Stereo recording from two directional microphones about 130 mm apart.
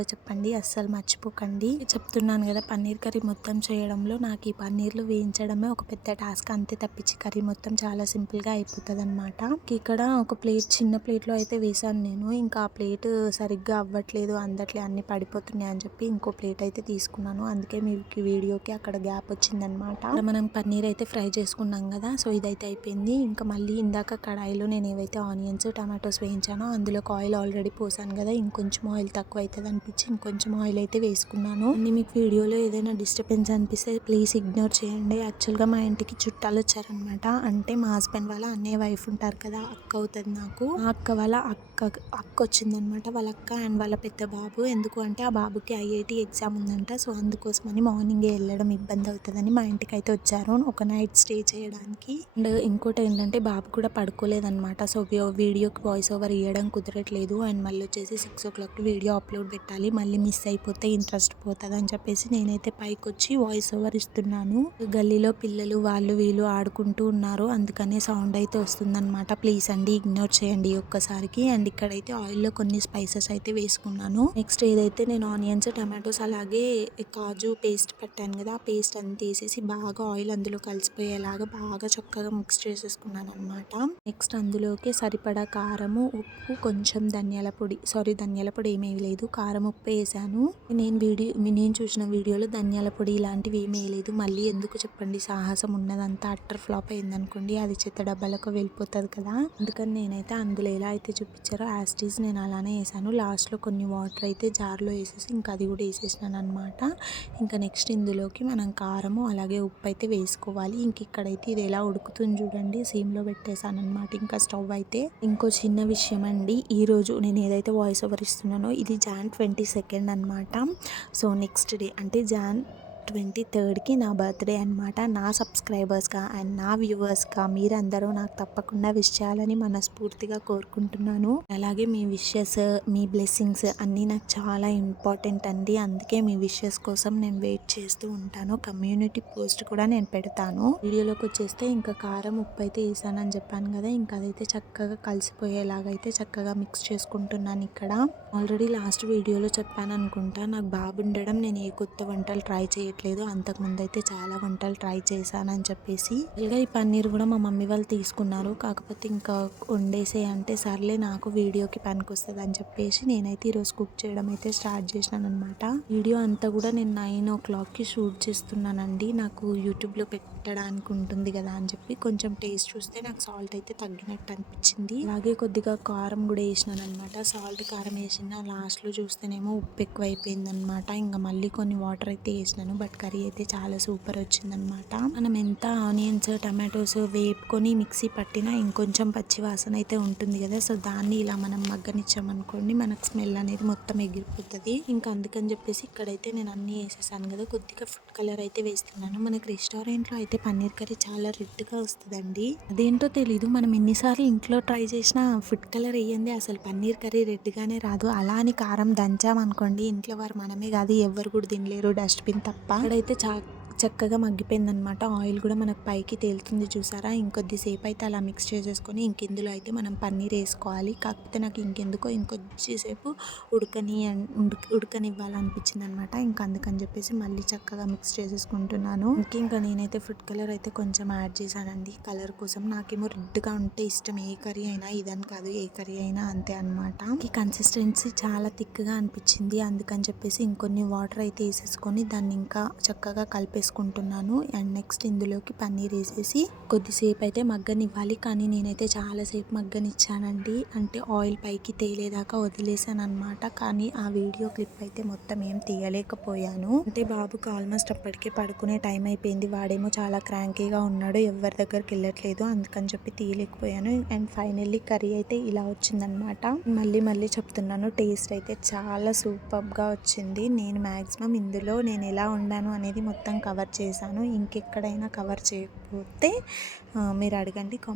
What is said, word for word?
చెప్పండి, అస్సలు మర్చిపోకండి. చెప్తున్నాను కదా, పన్నీర్ కర్రీ మొత్తం చేయడంలో నాకు ఈ పన్నీర్లు వేయించడమే ఒక పెద్ద టాస్క్. అంతే తప్పించి కర్రీ మొత్తం చాలా సింపుల్గా అయిపోతుంది అనమాట. ఇక్కడ ఒక ప్లేట్ చిన్న ప్లేట్లో అయితే వేసాను నేను. ఇంకా ఆ ప్లేట్ సరిగ్గా అవ్వట్లేదు, అందట్లే అన్ని పడిపోతున్నాయి అని చెప్పి ఇంకో ప్లేట్ అయితే తీసుకున్నాను. అందుకే మీకు వీడియోకి అక్కడ గ్యాప్ వచ్చిందనమాట. మనం పన్నీర్ అయితే ఫ్రై చేసుకున్నాం కదా, సో ఇదైతే అయిపోయింది. ఇంకా మళ్ళీ ఇందాక కడాయిలో నేను ఏవైతే ఆనియన్స్ టమాటోస్ వేయించానో అందులో ఆయిల్ ఆల్రెడీ పోసాను కదా, ఇంకొంచెం ఆయిల్ తక్కువ అవుతుంది అనిపించి ఇంకొంచెం ఆయిల్ అయితే వేసుకున్నాను. మీకు వీడియోలో ఏదైనా డిస్టర్బెన్స్ అనిపిస్తే ప్లీజ్ ఇగ్నోర్ చేయండి. యాక్చువల్గా మా ఇంటికి చుట్టాలు వచ్చారనమాట. అంటే మా హస్బెండ్ వాళ్ళ అన్నయ్య వైఫ్ ఉంటారు కదా, అక్క అవుతుంది నాకు. ఆ అక్క వాళ్ళ అక్క అక్క వచ్చిందనమాట. వాళ్ళ అక్క అండ్ వాళ్ళ పెద్ద బాబు. ఎందుకు అంటే ఆ బాబుకి ఐఐటి ఎగ్జామ్ ఉందంట. సో అందుకోసమని మార్నింగే వెళ్ళడం ఇబ్బంది అవుతుందని మా ఇంటికి అయితే వచ్చారు ఒక నైట్ స్టే చేయడానికి. అండ్ ఇంకోటి ఏంటంటే బాబు కూడా పడుకోలేదనమాట. సో వీడియోకి వాయిస్ ఓవర్ ఇవ్వడం కుదరట్లేదు. అండ్ మళ్ళీ వచ్చేసి సిక్స్ ఓ క్లాక్ వీడియో అప్లోడ్ పెట్టాలి, మళ్ళీ మిస్ అయిపోతే ఇంట్రెస్ట్ పోతుంది అని చెప్పేసి నేనైతే పైకి వచ్చి వాయిస్ ఓవర్ ఇస్తున్నాను. గల్లీలో పిల్లలు వాళ్ళు వీళ్ళు ఆడుకుంటూ ఉన్నారు, అందుకనే సౌండ్ అయితే వస్తుందన్నమాట. ప్లీజ్ అండి ఇగ్నోర్ చేయండి ఒక్కసారికి. అండ్ ఇక్కడైతే ఆయిల్లో కొన్ని స్పైసెస్ అయితే వేసుకున్నాను. నెక్స్ట్ ఏదైతే నేను ఆనియన్స్ టమాటోస్ అలాగే కాజు పేస్ట్ పెట్టాను కదా, ఆ పేస్ట్ అంతా వేసేసి బాగా ఆయిల్ అందులో కలిసిపోయేలాగా బాగా చక్కగా మిక్స్ చేసేసుకున్నాను అనమాట. నెక్స్ట్ అందులోకి సరిపడా కారము, ఉప్పు, కొంచెం ధనియాల పొడి సారీ ధనియాల పొడి ఏమీ లేదు, కారం ఉప్పు వేసాను. నేను వీడియో నేను చూసిన వీడియోలో ధనియాల పొడి ఇలాంటివి ఏమీ వేయలేదు. మళ్ళీ ఎందుకు చెప్పండి, సాహసం ఉన్నదంతా అట్టర్ ఫ్లాప్ అయింది అనుకోండి, అది చెత్త డబ్బాలకు వెళ్ళిపోతుంది కదా. అందుకని నేనైతే అందులో ఎలా అయితే చూపించారో యాస్టీస్ నేను అలానే వేసాను. లాస్ట్లో కొన్ని వాటర్ అయితే జార్లో వేసేసి ఇంకా అది కూడా వేసేసినాను అనమాట. ఇంకా నెక్స్ట్ ఇందులోకి మనం కారము అలాగే ఉప్పు అయితే వేసుకోవాలి. ఇంక ఇక్కడైతే ఇది ఎలా ఉడుకుతుంది చూడండి, సిమ్లో పెట్టేసాను అనమాట ఇంకా స్టవ్ అయితే. ఇంకో చిన్న విషయం అండి, ఈరోజు నేను ఏదైతే వాయిస్ ఓవర్ ఇస్తున్నానో ఇది జాన్ ట్వంటీ సెకండ్ అనమాట. సో నెక్స్ట్ డే అంటే జాన్ ట్వంటీ థర్డ్కి నా బర్త్డే అనమాట. నా సబ్స్క్రైబర్స్గా అండ్ నా వ్యూవర్స్గా మీరందరూ నాకు తప్పకుండా విష్ చేయాలని మనస్ఫూర్తిగా కోరుకుంటున్నాను. అలాగే మీ విషెస్ మీ బ్లెస్సింగ్స్ అన్నీ నాకు చాలా ఇంపార్టెంట్ అండి. అందుకే మీ విషెస్ కోసం నేను వెయిట్ చేస్తూ ఉంటాను. కమ్యూనిటీ పోస్ట్ కూడా నేను పెడతాను. వీడియోలోకి వచ్చేస్తే ఇంకా కారం ఉప్పు అయితే వేసానని చెప్పాను కదా, ఇంకా అదైతే చక్కగా కలిసిపోయేలాగైతే చక్కగా మిక్స్ చేసుకుంటున్నాను. ఇక్కడ ఆల్రెడీ లాస్ట్ వీడియోలో చెప్పాను అనుకుంటా, నాకు బాబు ఉండడం నేను ఏ కొత్త వంటలు ట్రై చేయట్లేదు. అంతకుముందు అయితే చాలా వంటలు ట్రై చేశానని చెప్పేసి. ఇలా ఈ పన్నీర్ కూడా మా మమ్మీ వాళ్ళు తీసుకున్నారు, కాకపోతే ఇంకా వండేసే అంటే సర్లే నాకు వీడియోకి పనికి వస్తుంది అని చెప్పేసి నేనైతే ఈరోజు కుక్ చేయడం అయితే స్టార్ట్ చేసినాను అనమాట. వీడియో అంతా కూడా నేను నైన్ ఓ క్లాక్కి షూట్ చేస్తున్నానండి. నాకు యూట్యూబ్లో పెట్టడానికి ఉంటుంది కదా అని చెప్పి కొంచెం టేస్ట్ చూస్తే నాకు సాల్ట్ అయితే తగ్గినట్టు అనిపించింది. అలాగే కొద్దిగా కారం కూడా వేసినాను అనమాట. సాల్ట్ కారం వేసిన లాస్ట్లో చూస్తేనేమో ఉప్పు ఎక్కువ అయిపోయింది అనమాట. ఇంకా మళ్ళీ కొన్ని వాటర్ అయితే వేసినాను, బట్ కర్రీ అయితే చాలా సూపర్ వచ్చిందనమాట. మనం ఎంత ఆనియన్స్ టమాటోస్ వేపుకొని మిక్సీ పట్టినా ఇంకొంచెం పచ్చి వాసన అయితే ఉంటుంది కదా, సో దాన్ని ఇలా మనం మగ్గనిచ్చామనుకోండి మనకు స్మెల్ అనేది మొత్తం ఎగిరిపోతుంది. ఇంకా అందుకని చెప్పేసి ఇక్కడైతే నేను అన్నీ వేసేసాను కదా, కొద్దిగా ఫుడ్ కలర్ అయితే వేస్తున్నాను. మనకి రెస్టారెంట్లో అయితే పన్నీర్ కర్రీ చాలా రెడ్గా వస్తుందండి, అదేంటో తెలీదు. మనం ఎన్నిసార్లు ఇంట్లో ట్రై చేసినా ఫుడ్ కలర్ వేయండి అసలు పన్నీర్ కర్రీ రెడ్గానే రాదు. అలా అని కారం దంచామనుకోండి ఇంట్లో వారు మనమే కాదు ఎవరు కూడా తినలేరు, డస్ట్బిన్ తప్ప. అక్కడైతే చా చక్కగా మగ్గిపోయిందనమాట. ఆయిల్ కూడా మనకు పైకి తేలుతుంది చూసారా. ఇంకొద్దిసేపు అయితే అలా మిక్స్ చేసేసుకొని ఇంకెందులో అయితే మనం పన్నీర్ వేసుకోవాలి. కాకపోతే నాకు ఇంకెందుకో ఇంకొద్దిసేపు ఉడకని ఉడకనివ్వాలనిపించింది అనమాట. ఇంకా అందుకని చెప్పేసి మళ్ళీ చక్కగా మిక్స్ చేసేసుకుంటున్నాను. ఇంక ఇంకా నేనైతే ఫుడ్ కలర్ అయితే కొంచెం యాడ్ చేశానండి కలర్ కోసం. నాకేమో రెడ్గా ఉంటే ఇష్టం, ఏ కర్రీ అయినా, ఇదని కాదు ఏ కర్రీ అయినా అంతే అనమాట. ఈ కన్సిస్టెన్సీ చాలా థిక్గా అనిపించింది, అందుకని చెప్పేసి ఇంకొన్ని వాటర్ అయితే వేసేసుకొని దాన్ని ఇంకా చక్కగా కలిపేసుకుంటున్నాను. అండ్ నెక్స్ట్ ఇందులోకి పన్నీర్ వేసేసి కొద్దిసేపు అయితే మగ్గనివ్వాలి. కానీ నేనైతే చాలాసేపు మగ్గనిచ్చానండి, అంటే ఆయిల్ పైకి తేలేదాకా వదిలేసాను అనమాట. కానీ ఆ వీడియో క్లిప్ అయితే మొత్తం ఏం తీయలేకపోయాను, అంటే బాబుకి ఆల్మోస్ట్ అప్పటికే పడుకునే టైం అయిపోయింది. వాడేమో చాలా క్రాంకీగా ఉన్నాడు, ఎవరి దగ్గరికి వెళ్ళట్లేదు, అందుకని చెప్పి తీయలేకపోయాను. అండ్ ఫైనల్లీ కర్రీ అయితే ఇలా వచ్చిందనమాట. మళ్ళీ మళ్ళీ చెప్తున్నాను, టేస్ట్ అయితే చాలా సూపర్గా వచ్చింది. నేను మ్యాక్సిమం ఇందులో నేను ఎలా వండాను అనేది మొత్తం కవర్ చేశాను. ఇంకెక్కడైనా కవర్ చేయకపోతే మీరు అడగండి.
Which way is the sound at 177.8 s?
35° right (ahead or behind).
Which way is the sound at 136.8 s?
70° right (ahead or behind).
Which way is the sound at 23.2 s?
35° right (ahead or behind).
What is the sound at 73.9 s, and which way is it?
Speech, 60° right (ahead or behind).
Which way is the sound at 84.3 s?
40° right (ahead or behind).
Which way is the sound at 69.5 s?
55° right (ahead or behind).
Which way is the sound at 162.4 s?
45° right (ahead or behind).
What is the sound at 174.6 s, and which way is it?
Speech, 45° right (ahead or behind).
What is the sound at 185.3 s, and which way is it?
Speech, 45° right (ahead or behind).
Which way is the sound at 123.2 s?
60° right (ahead or behind).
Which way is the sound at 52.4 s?
40° right (ahead or behind).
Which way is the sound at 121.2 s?
45° right (ahead or behind).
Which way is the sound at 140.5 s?
40° right (ahead or behind).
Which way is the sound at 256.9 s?
50° right (ahead or behind).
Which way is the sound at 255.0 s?
20° right (ahead or behind).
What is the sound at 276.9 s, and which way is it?
A woman's voice, 25° right (ahead or behind).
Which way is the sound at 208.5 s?
60° right (ahead or behind).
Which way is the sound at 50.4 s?
45° right (ahead or behind).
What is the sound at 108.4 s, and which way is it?
A woman's voice, 50° right (ahead or behind).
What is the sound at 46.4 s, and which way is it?
A woman's voice, 60° right (ahead or behind).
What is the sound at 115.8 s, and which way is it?
A woman's voice, 40° right (ahead or behind).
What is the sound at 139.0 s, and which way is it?
Speech, 65° right (ahead or behind).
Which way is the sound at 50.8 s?
75° right (ahead or behind).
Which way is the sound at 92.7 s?
40° right (ahead or behind).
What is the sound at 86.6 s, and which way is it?
A woman's voice, 35° right (ahead or behind).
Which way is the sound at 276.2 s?
40° right (ahead or behind).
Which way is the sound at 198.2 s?
50° right (ahead or behind).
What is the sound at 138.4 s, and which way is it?
Speech, 50° right (ahead or behind).